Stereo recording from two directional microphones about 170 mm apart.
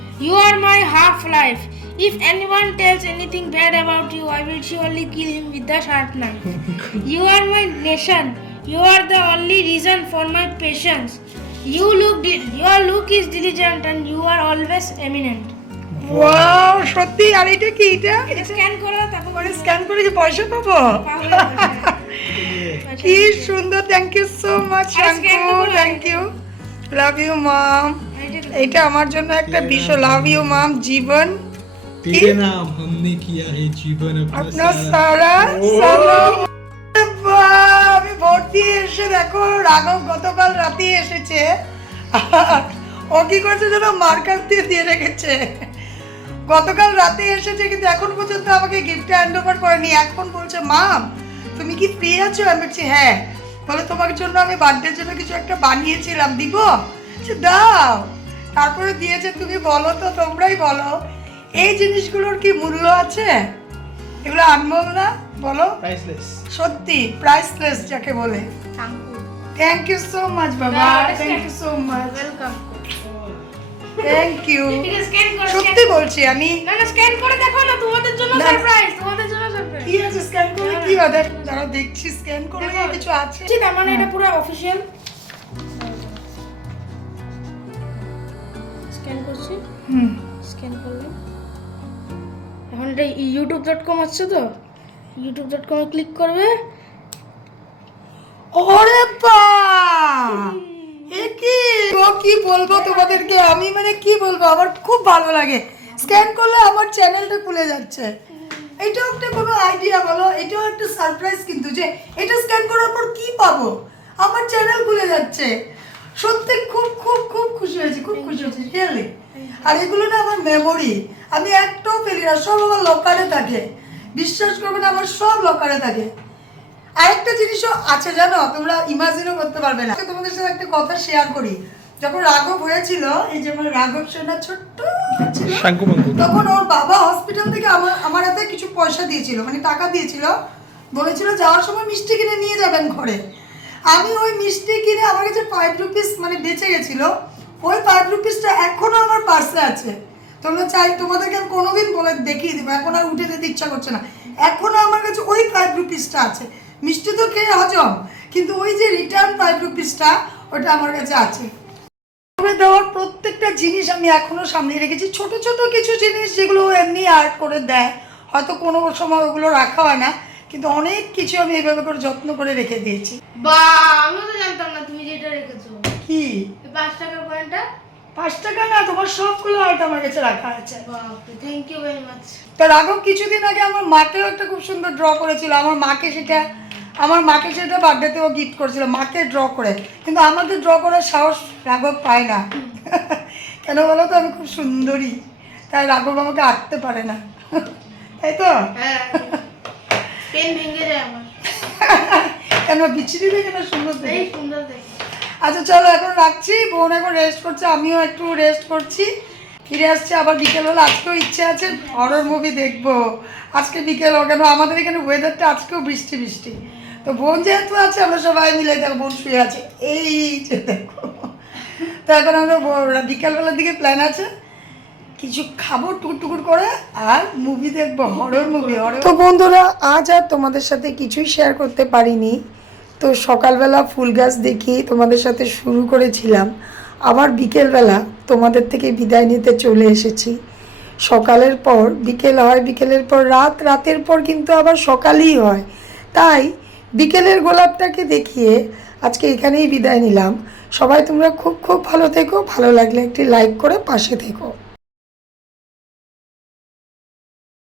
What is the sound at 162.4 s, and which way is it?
Speech, 10° right (ahead or behind).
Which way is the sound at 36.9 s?
5° right (ahead or behind).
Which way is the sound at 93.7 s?
60° left (ahead or behind).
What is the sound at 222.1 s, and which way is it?
Speech, 10° right (ahead or behind).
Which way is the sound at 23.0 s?
10° right (ahead or behind).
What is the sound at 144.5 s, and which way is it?
A woman's voice, 20° left (ahead or behind).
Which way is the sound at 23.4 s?
5° right (ahead or behind).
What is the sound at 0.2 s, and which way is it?
A woman's voice, 55° left (ahead or behind).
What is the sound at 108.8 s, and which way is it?
A woman's voice, centre (ahead or behind).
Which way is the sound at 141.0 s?
20° left (ahead or behind).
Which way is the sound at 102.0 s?
60° left (ahead or behind).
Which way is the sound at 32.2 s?
35° left (ahead or behind).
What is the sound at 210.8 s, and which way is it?
Speech, 10° right (ahead or behind).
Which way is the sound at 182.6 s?
10° right (ahead or behind).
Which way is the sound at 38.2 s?
10° right (ahead or behind).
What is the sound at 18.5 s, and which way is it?
A woman's voice, 55° left (ahead or behind).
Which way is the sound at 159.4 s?
15° left (ahead or behind).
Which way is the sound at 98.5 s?
35° left (ahead or behind).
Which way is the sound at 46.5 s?
5° right (ahead or behind).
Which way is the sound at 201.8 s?
10° right (ahead or behind).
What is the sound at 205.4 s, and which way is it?
Speech, 10° right (ahead or behind).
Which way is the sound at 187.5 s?
10° right (ahead or behind).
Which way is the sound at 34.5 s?
10° right (ahead or behind).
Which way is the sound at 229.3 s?
20° right (ahead or behind).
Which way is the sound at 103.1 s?
40° left (ahead or behind).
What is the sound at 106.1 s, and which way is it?
A woman's voice, 30° left (ahead or behind).